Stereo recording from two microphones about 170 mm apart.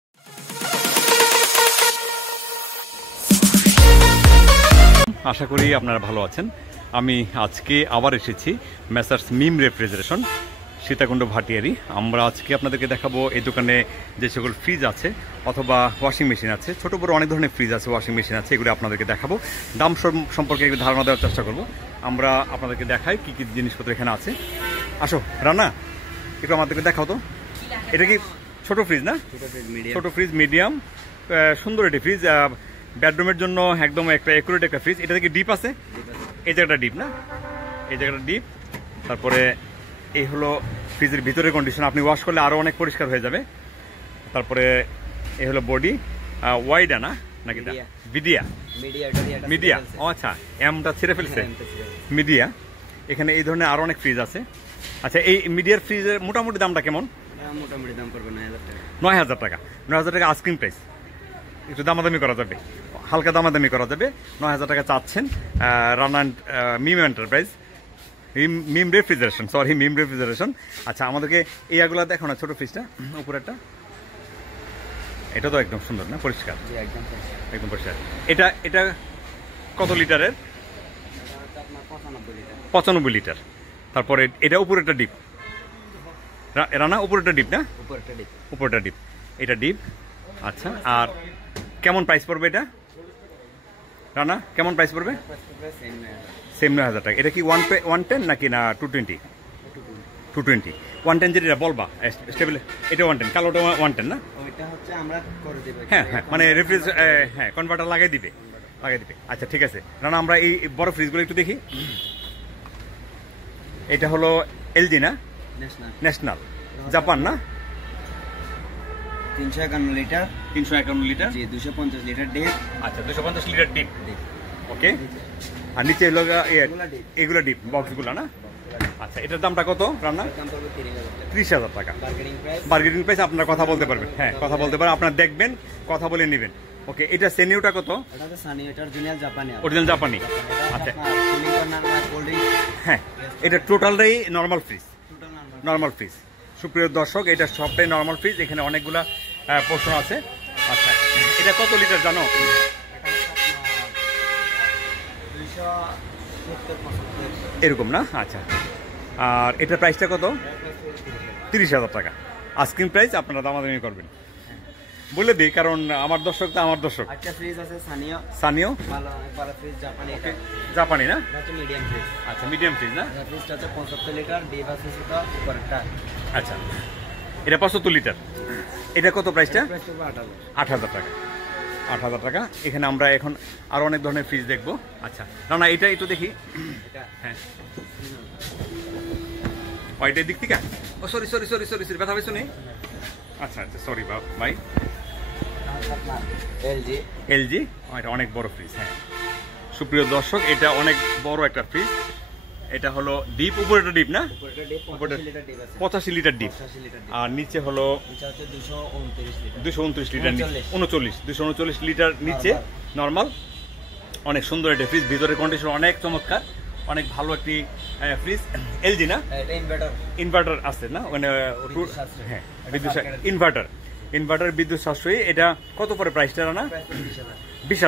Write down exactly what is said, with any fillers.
আশা করি আপনারা ভালো আছেন। আমি আজকে আবার এসেছি মেসার্স মিম রেফ্রিজারেশন সীতাকুণ্ড ভাটিয়ারি। আমরা আজকে আপনাদেরকে দেখাবো এই দোকানে যে সকল ফ্রিজ আছে অথবা ওয়াশিং মেশিন আছে, ছোটো বড়ো অনেক ধরনের ফ্রিজ আছে, ওয়াশিং মেশিন আছে, এগুলো আপনাদেরকে দেখাবো। দাম সম্পর্কে একটু ধারণা দেওয়ার চেষ্টা করবো। আমরা আপনাদেরকে দেখাই কী কী জিনিসপত্র এখানে আছে। আসো রানা, একটু আমাদেরকে দেখাও তো। এটা কি ছোটো ফ্রিজ না? ছোটো ফ্রিজ মিডিয়াম, সুন্দর একটি ফ্রিজ, বেডরুমের জন্য একদম একটা একুরেট একটা ফ্রিজ। এটা থেকে ডিপ আছে, এই জায়গাটা ডিপ না, এই জায়গাটা ডিপ। তারপরে এই হলো ফ্রিজের ভিতরের কন্ডিশন, আপনি ওয়াশ করলে আরও অনেক পরিষ্কার হয়ে যাবে। তারপরে এই হলো বডি, ওয়াইডা না নাকি ভিডিয়া মিডিয়া, ও আচ্ছা এমটা ছিঁড়ে ফেলছে, মিডিয়া। এখানে এই ধরনের আরও অনেক ফ্রিজ আছে। আচ্ছা, এই মিডিয়ার ফ্রিজের মোটামুটি দামটা কেমন? মোটামুটি দাম পড়বে নয় হাজার টাকা। নয় হাজার টাকা নয় হাজার টাকা আইসক্রিম প্রাইস, একটু দামাদামি করা যাবে, হালকা দামাদামি করা যাবে। নয় হাজার টাকা চাচ্ছেন রানা মিম এন্টারপ্রাইজ, মিম রেফ্রিজারেশন, সরি মিম রেফ্রিজারেশন। আচ্ছা, আমাদেরকে এই এগুলো দেখো না, ছোটো ফ্রিজটা উপরেরটা, এটা তো একদম সুন্দর না, পরিষ্কার, একদম পরিষ্কার। এটা এটা কত লিটারের? পঁচানব্বই লিটার। তারপরে এটা উপরেরটা ডিপ, রানা উপরেরটা ডিপ না? উপরেরটা ডিপ, উপরেরটা ডিপ, এটা ডিপ। আচ্ছা, আর কেমন প্রাইস পড়বে এটা রানা? কেমন প্রাইস পড়বে? সেম নয় হাজার টাকা। এটা কি ওয়ান ওয়ান টেন নাকি না two twenty? Two twenty one ten যেটা বলবা স্টেবল, এটা ওয়ান টেন, কালোটা ওয়ান টেন না? হ্যাঁ হ্যাঁ, মানে রেফ্রিজ হ্যাঁ কনভার্টার লাগাই দিবে, লাগাই দিবে। আচ্ছা ঠিক আছে রানা, আমরা এই বড় ফ্রিজগুলো একটু দেখি। এটা হলো এলজি না? ন্যাশনাল, জাপান না? তিনশো একান্ন লিটার, তিনশো একান্ন লিটার, দুশো পঞ্চাশ লিটার ডিপ। আচ্ছা, দুশো পঞ্চাশ লিটার ডিপ, ওকে। আর নিচে এগুলো ডিপ বক্সগুলো না? আচ্ছা, এটার দামটা কত রান্না? ত্রিশ হাজার টাকা। বার্গেনিং প্রাইস, আপনার কথা বলতে পারবেন, হ্যাঁ কথা বলতে পারেন, আপনার দেখবেন, কথা বলে নেবেন, ওকে। এটা সেনিওটা কত? অরিজিনাল জাপানি। আচ্ছা হ্যাঁ, এটা টোটালটাই নর্মাল ফ্রিজ, নর্মাল ফ্রিজ। সুপ্রিয় দর্শক, এটা সবটাই নর্মাল ফ্রিজ, এখানে অনেকগুলা পোর্শন আছে। আচ্ছা, এটা কত লিটার জানো? এরকম না? আচ্ছা, আর এটার প্রাইসটা কত? তিরিশ হাজার টাকা আইসক্রিম প্রাইস, আপনারা দামাদামি করবেন, বলে দিই, কারণ আমার দর্শক তো আমার দর্শক। সানিও জাপানি না? Medium fridge. আচ্ছা, মিডিয়াম ফ্রিজ না? ফ্রিজটা হচ্ছে পঁচাত্তর লিটার, ডিপ আছে সেটা উপরেরটা। আচ্ছা, এটা পঁচাত্তর লিটার। এটা কত প্রাইসটা? আট হাজার টাকা। আট হাজার টাকা। এখানে আমরা এখন আরো অনেক ধরনের ফ্রিজ দেখবো। আচ্ছা না না, এটা একটু দেখি। হ্যাঁ, ওইটার দিক থেকে, ও sorry sorry sorry sorry sorry ব্যথা পেয়েছো নি? আচ্ছা আচ্ছা, সরি ভাই। এলজি, এলজি, এটা অনেক বড় ফ্রিজ। হ্যাঁ সুপ্রিয় দর্শক, এটা অনেক বড় একটা ফ্রিজ। এটা হলো ডিপ, উপরেটা ডিপ না? পঁচাশি লিটার ডিপ, আর নিচে হলো দুশো উনত্রিশ লিটার, উনচল্লিশ দুশো উনচল্লিশ লিটার নিচে নর্মাল। অনেক সুন্দর একটা ফ্রিজ, ভিতরের কন্ডিশন অনেক চমৎকার, অনেক ভালো একটি ফ্রিজ। এলজি না? ইনভার্টার আছে না? মানে হ্যাঁ, বিদ্যুৎ ইনভার্টার, ইনভার্টার বিদ্যুৎ সাশ্রয়ী। এটা কত পরে প্রাইসটা না? বিশ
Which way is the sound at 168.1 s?
20° left (ahead or behind).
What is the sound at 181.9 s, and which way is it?
A man's voice, 30° left (ahead or behind).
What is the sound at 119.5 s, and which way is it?
Speech, 50° left (ahead or behind).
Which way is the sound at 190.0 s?
5° right (ahead or behind).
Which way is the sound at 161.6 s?
20° left (ahead or behind).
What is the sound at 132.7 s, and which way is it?
A man's voice, 20° left (ahead or behind).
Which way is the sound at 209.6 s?
Centre (ahead or behind).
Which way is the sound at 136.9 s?
20° left (ahead or behind).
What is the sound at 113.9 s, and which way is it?
A man's voice, 20° left (ahead or behind).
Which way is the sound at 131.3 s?
20° left (ahead or behind).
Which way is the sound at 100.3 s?
15° left (ahead or behind).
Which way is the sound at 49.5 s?
10° left (ahead or behind).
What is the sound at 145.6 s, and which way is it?
A man's voice, 20° left (ahead or behind).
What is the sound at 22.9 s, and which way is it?
Speech, 10° left (ahead or behind).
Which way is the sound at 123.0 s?
15° left (ahead or behind).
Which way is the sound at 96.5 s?
15° left (ahead or behind).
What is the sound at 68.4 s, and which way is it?
A man's voice, 15° left (ahead or behind).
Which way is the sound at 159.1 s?
15° left (ahead or behind).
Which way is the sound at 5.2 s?
10° right (ahead or behind).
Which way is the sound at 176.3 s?
10° left (ahead or behind).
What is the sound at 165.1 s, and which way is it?
A man's voice, 25° left (ahead or behind).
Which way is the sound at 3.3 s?
Centre (ahead or behind).